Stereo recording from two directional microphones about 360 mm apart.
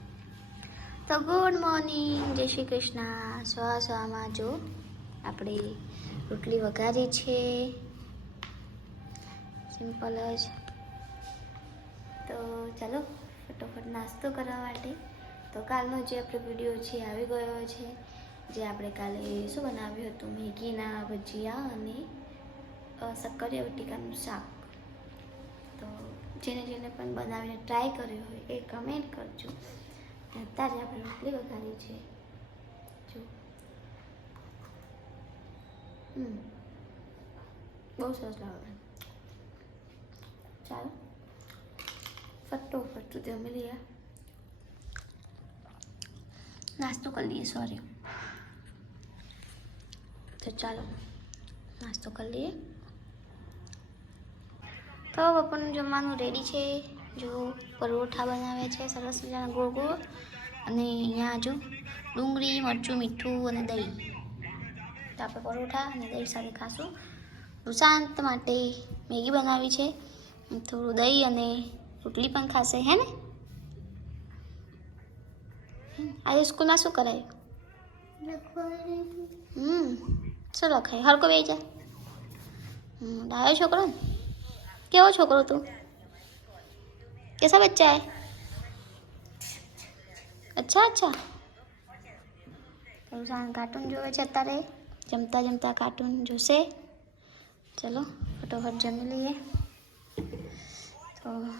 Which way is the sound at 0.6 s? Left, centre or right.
Centre.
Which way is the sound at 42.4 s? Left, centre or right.
Centre.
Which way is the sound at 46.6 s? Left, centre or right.
Centre.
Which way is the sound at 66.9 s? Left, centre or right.
Centre.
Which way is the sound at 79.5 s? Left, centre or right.
Centre.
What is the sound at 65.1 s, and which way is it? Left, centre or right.
A woman's voice, centre.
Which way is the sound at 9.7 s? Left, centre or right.
Centre.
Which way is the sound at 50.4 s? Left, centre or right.
Centre.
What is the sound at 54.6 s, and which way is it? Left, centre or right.
A woman's voice, centre.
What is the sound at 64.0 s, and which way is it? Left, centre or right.
Vehicle, right.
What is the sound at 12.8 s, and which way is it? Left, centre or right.
A woman's voice, centre.